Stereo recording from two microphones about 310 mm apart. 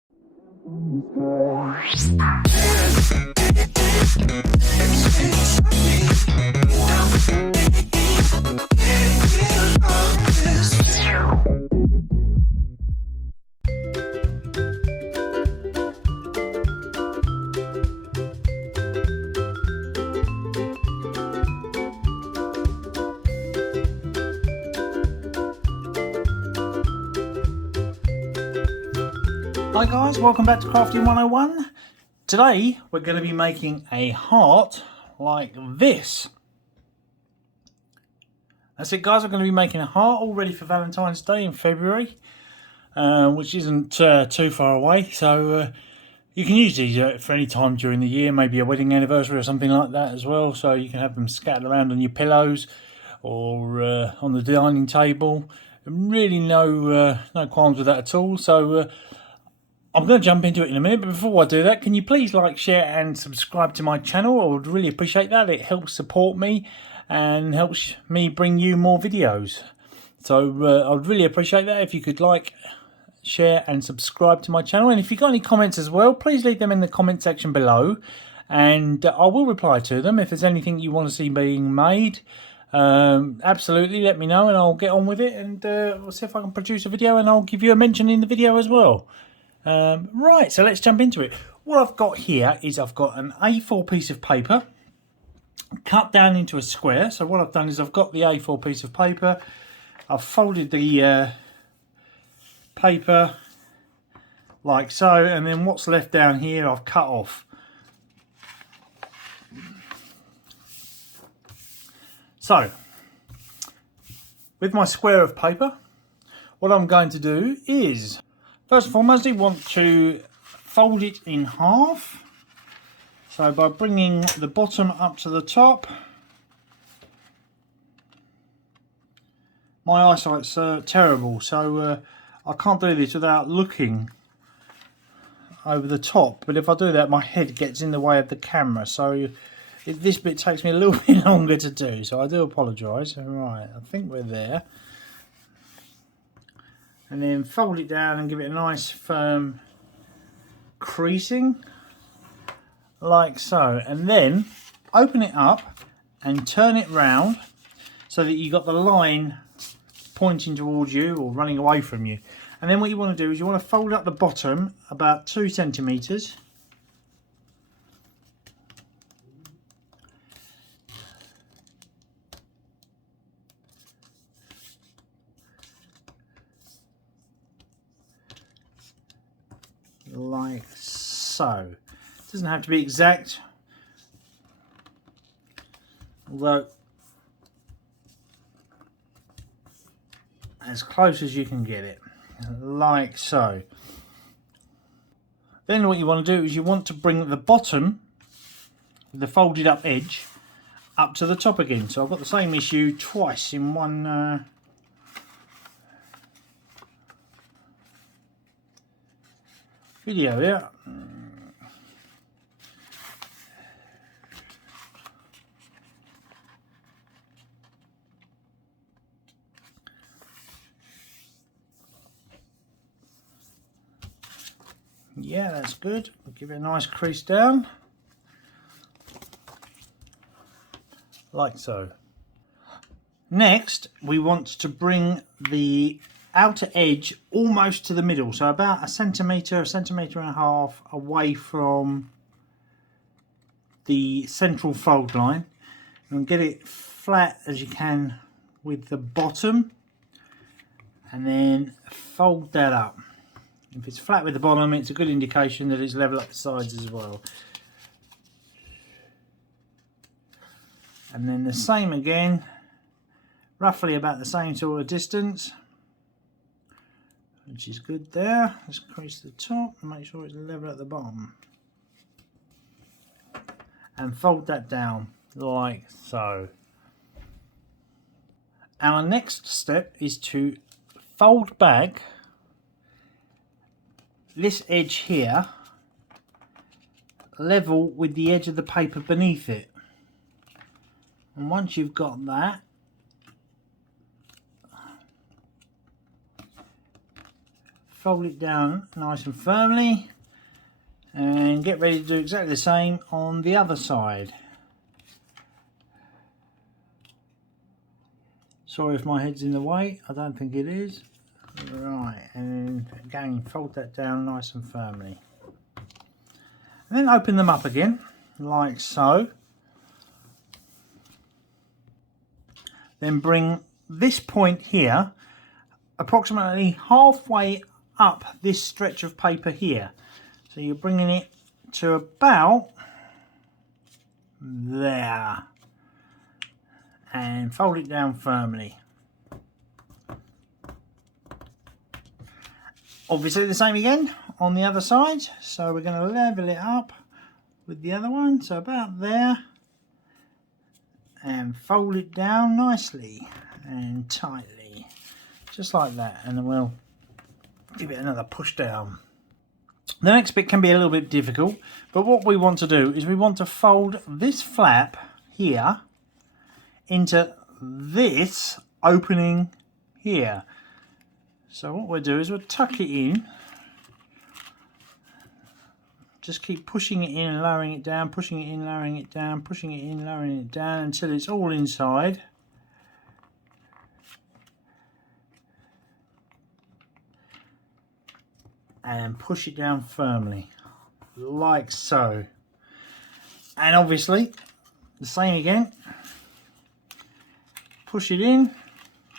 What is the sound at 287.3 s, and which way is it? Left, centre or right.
Speech, centre.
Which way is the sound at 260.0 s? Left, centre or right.
Centre.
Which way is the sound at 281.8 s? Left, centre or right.
Centre.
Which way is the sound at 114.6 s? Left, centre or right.
Centre.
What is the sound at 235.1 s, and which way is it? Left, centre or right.
Speech, centre.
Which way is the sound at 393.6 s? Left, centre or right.
Centre.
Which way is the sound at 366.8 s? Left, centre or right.
Centre.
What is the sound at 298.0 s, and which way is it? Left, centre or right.
Speech, centre.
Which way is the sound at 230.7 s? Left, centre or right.
Centre.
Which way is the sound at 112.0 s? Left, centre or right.
Centre.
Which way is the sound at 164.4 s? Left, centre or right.
Centre.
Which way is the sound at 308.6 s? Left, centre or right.
Centre.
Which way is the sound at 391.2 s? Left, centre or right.
Centre.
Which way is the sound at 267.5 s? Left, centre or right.
Centre.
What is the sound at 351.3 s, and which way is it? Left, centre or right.
Speech, centre.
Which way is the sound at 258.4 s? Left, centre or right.
Centre.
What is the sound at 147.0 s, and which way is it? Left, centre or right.
Speech, centre.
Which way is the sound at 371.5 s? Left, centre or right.
Centre.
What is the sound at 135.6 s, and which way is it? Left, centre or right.
Speech, centre.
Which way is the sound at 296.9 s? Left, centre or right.
Centre.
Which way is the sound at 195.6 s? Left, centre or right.
Centre.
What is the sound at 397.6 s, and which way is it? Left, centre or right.
Speech, centre.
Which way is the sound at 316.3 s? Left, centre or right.
Centre.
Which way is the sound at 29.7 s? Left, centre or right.
Centre.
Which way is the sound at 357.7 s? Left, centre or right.
Centre.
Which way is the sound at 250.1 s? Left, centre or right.
Centre.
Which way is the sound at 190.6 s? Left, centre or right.
Centre.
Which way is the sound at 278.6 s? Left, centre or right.
Centre.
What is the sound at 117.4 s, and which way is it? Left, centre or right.
Speech, centre.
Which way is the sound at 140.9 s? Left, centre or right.
Centre.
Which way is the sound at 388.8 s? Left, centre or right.
Centre.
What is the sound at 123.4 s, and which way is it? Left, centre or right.
Speech, right.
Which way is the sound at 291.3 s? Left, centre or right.
Centre.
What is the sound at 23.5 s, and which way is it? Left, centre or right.
Music, centre.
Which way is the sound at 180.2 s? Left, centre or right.
Centre.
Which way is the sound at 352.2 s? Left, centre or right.
Centre.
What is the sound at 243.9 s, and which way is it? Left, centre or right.
Speech, centre.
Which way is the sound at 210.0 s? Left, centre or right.
Centre.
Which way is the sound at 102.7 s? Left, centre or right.
Centre.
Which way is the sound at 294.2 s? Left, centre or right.
Centre.